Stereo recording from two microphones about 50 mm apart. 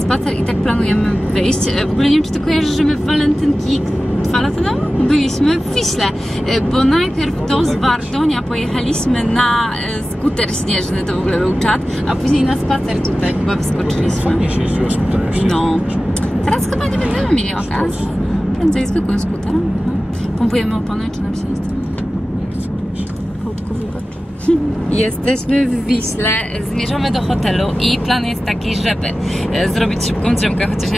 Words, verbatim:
spacer i tak planujemy wyjść. W ogóle nie wiem, czy to kojarzysz, że my w walentynki dwa lata temu byliśmy w Wiśle, bo najpierw do Zwardonia pojechaliśmy na skuter śnieżny, to w ogóle był czad, a później na spacer tutaj chyba wyskoczyliśmy. Fajnie się jeździło skuterem śnieżnym. No. Teraz chyba nie będziemy mieli okazji. Prędzej zwykłym skuterem. No. Pompujemy opony, czy nam się nie chce? Nie chce. Chłopku, wybacz. Jesteśmy w Wiśle, zmierzamy do hotelu i plan jest taki, żeby zrobić szybką drzemkę, chociaż ja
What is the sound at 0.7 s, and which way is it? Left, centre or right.
Speech, centre.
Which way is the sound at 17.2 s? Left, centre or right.
Centre.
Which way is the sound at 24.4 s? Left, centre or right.
Left.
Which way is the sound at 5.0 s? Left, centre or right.
Centre.